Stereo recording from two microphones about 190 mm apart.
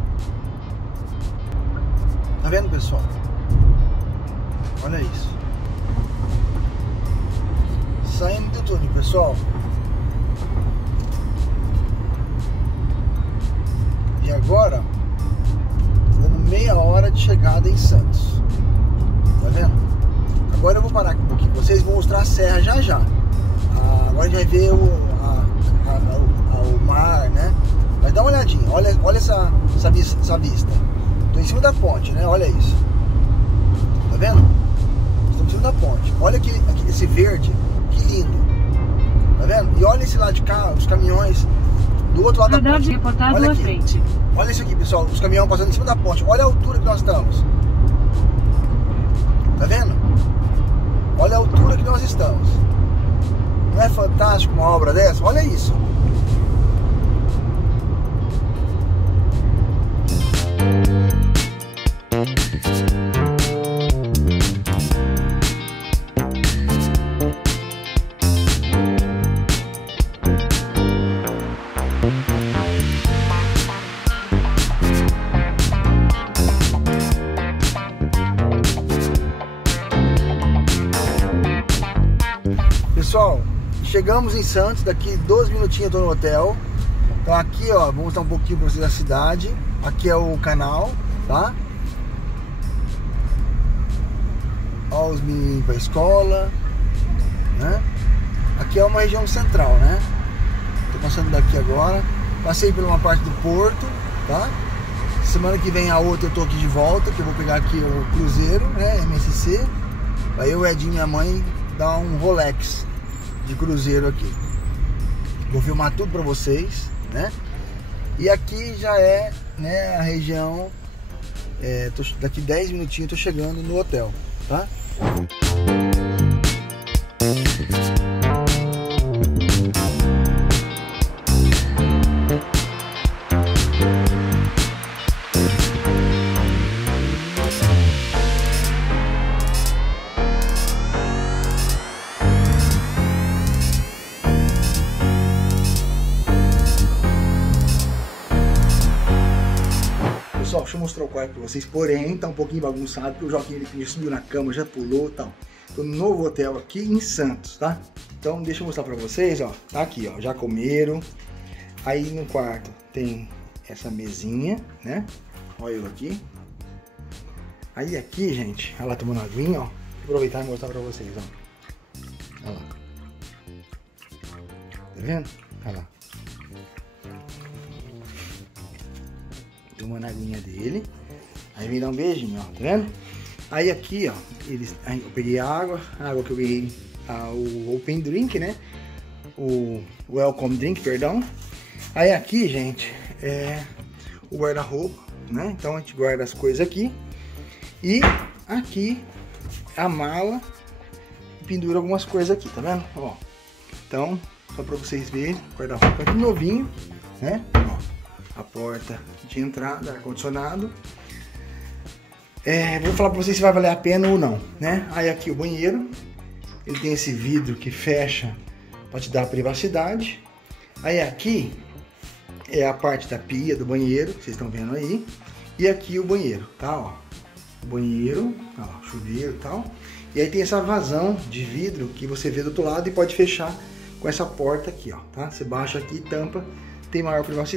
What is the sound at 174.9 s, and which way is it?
Speech, 15° right (ahead or behind).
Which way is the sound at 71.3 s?
Centre (ahead or behind).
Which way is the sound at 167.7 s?
15° left (ahead or behind).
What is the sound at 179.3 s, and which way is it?
Speech, 10° right (ahead or behind).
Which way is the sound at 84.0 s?
45° left (ahead or behind).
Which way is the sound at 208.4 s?
Centre (ahead or behind).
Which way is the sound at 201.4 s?
5° right (ahead or behind).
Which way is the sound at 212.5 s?
5° left (ahead or behind).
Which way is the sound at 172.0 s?
Centre (ahead or behind).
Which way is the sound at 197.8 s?
5° left (ahead or behind).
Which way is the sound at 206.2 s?
10° right (ahead or behind).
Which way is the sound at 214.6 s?
5° left (ahead or behind).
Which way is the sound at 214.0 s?
20° left (ahead or behind).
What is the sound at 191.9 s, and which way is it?
Speech, 5° left (ahead or behind).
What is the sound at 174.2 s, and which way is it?
Music, centre (ahead or behind).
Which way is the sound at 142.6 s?
Centre (ahead or behind).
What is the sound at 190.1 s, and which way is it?
Speech, centre (ahead or behind).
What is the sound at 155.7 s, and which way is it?
Speech, centre (ahead or behind).